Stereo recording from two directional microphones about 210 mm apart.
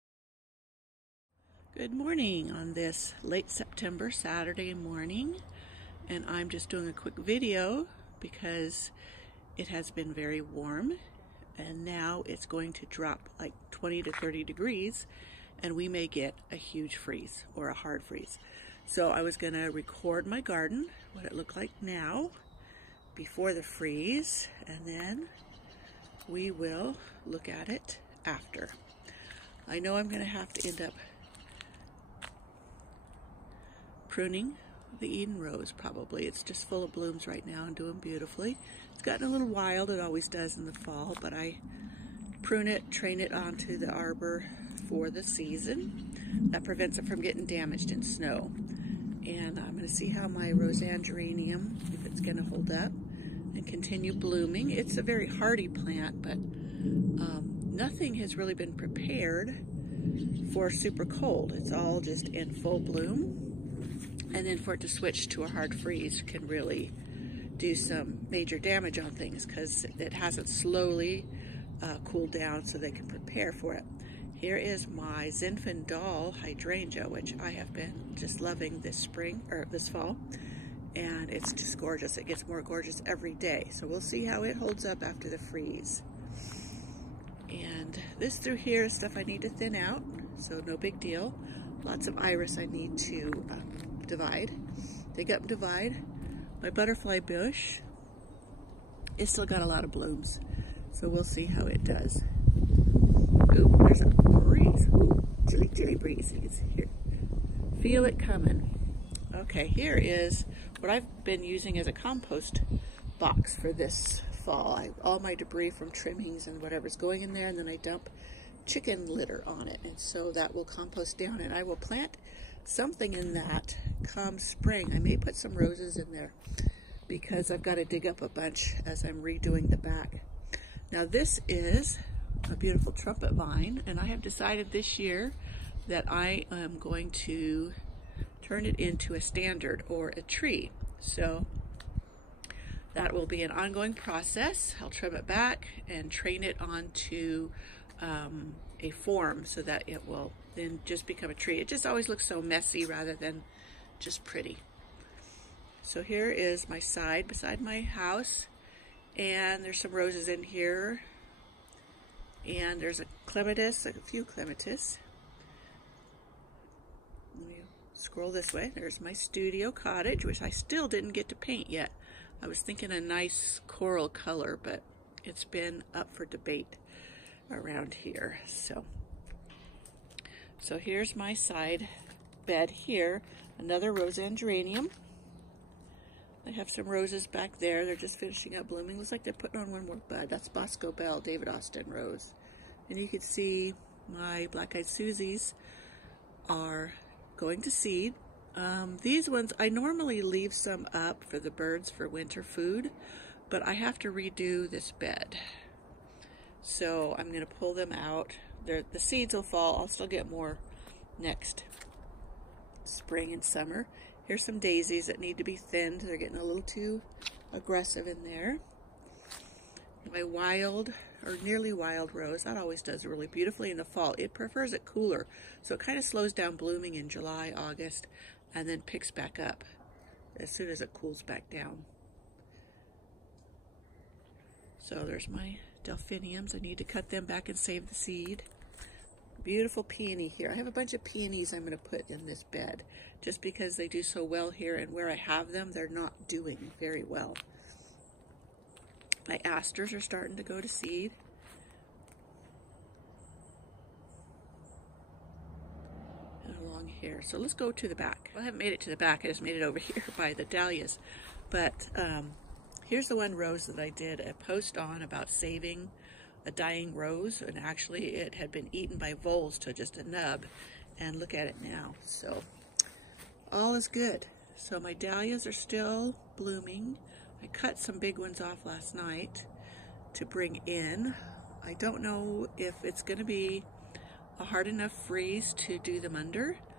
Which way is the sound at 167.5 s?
15° right (ahead or behind).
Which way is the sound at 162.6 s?
10° right (ahead or behind).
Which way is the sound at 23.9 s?
10° right (ahead or behind).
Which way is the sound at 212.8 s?
15° right (ahead or behind).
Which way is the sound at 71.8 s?
10° right (ahead or behind).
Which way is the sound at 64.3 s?
10° right (ahead or behind).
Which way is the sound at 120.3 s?
20° right (ahead or behind).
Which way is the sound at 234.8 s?
10° right (ahead or behind).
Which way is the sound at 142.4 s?
10° right (ahead or behind).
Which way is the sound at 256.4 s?
10° right (ahead or behind).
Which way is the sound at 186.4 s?
10° right (ahead or behind).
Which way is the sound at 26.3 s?
10° right (ahead or behind).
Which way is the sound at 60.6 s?
10° right (ahead or behind).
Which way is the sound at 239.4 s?
10° right (ahead or behind).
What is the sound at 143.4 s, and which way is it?
Speech, 5° right (ahead or behind).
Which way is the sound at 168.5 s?
10° right (ahead or behind).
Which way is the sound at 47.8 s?
10° right (ahead or behind).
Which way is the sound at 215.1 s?
10° right (ahead or behind).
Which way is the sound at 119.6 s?
20° right (ahead or behind).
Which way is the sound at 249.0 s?
10° right (ahead or behind).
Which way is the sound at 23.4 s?
10° right (ahead or behind).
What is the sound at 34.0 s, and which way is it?
Speech, 10° right (ahead or behind).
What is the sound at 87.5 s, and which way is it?
Speech, 10° right (ahead or behind).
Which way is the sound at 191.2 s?
15° right (ahead or behind).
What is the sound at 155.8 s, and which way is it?
Speech, 10° right (ahead or behind).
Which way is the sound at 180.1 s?
5° right (ahead or behind).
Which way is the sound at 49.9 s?
15° right (ahead or behind).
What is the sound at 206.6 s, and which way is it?
Speech, 10° right (ahead or behind).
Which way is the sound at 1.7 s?
10° right (ahead or behind).